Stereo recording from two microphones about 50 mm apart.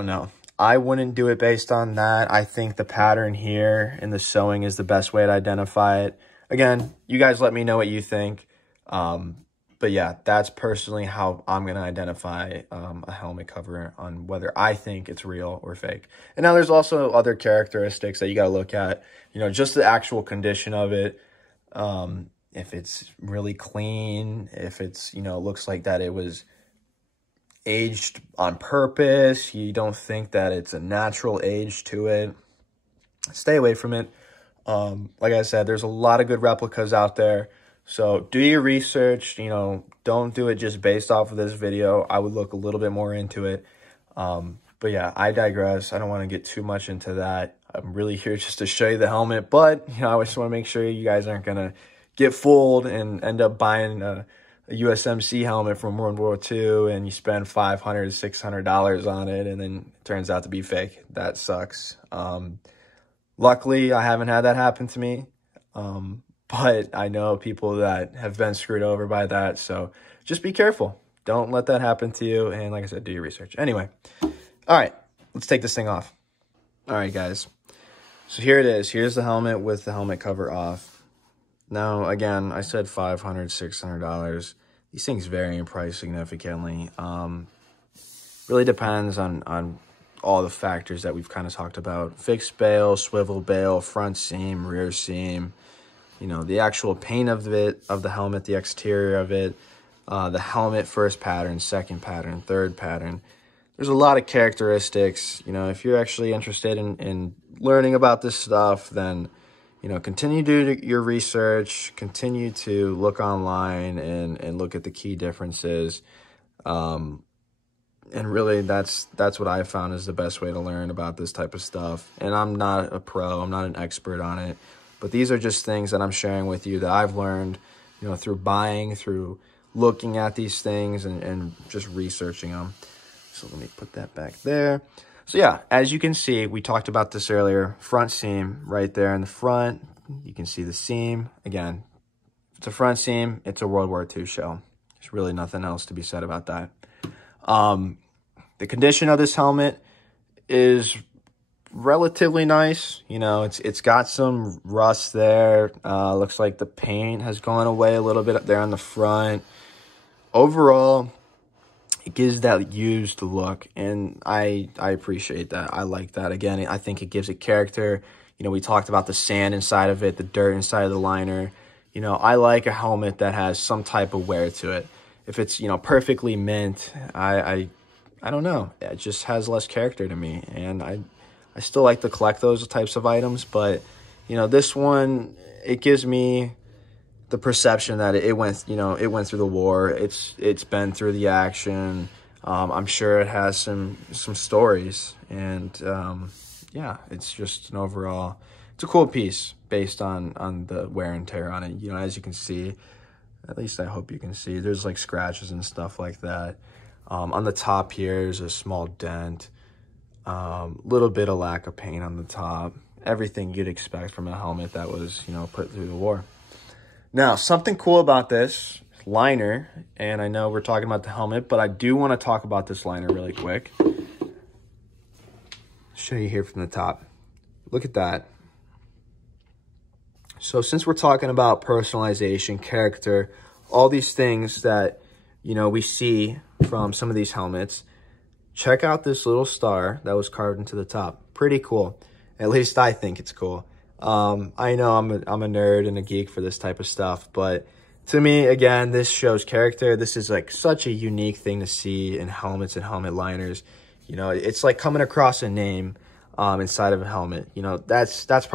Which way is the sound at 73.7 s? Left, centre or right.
Centre.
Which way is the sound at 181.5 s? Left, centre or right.
Right.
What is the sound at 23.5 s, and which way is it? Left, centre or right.
Speech, right.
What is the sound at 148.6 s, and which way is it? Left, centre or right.
Speech, right.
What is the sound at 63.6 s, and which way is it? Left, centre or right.
Speech, right.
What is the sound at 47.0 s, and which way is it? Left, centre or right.
Speech, right.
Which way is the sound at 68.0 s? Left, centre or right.
Centre.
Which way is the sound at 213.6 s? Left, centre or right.
Right.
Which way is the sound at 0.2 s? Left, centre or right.
Right.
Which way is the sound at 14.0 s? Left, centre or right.
Right.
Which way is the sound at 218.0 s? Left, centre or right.
Right.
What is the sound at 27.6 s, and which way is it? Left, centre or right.
Speech, right.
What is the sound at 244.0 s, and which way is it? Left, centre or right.
Speech, right.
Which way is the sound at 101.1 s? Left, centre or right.
Right.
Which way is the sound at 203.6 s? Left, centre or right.
Right.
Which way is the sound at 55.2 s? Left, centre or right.
Right.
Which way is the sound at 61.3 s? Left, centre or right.
Right.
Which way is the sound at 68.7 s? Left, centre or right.
Right.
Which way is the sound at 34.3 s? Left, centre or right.
Centre.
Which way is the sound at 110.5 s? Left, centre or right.
Right.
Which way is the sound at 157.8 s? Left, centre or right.
Centre.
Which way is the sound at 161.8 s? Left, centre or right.
Right.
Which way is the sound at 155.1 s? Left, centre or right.
Right.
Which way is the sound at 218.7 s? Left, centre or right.
Right.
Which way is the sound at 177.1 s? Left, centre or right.
Centre.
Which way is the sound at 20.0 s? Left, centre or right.
Right.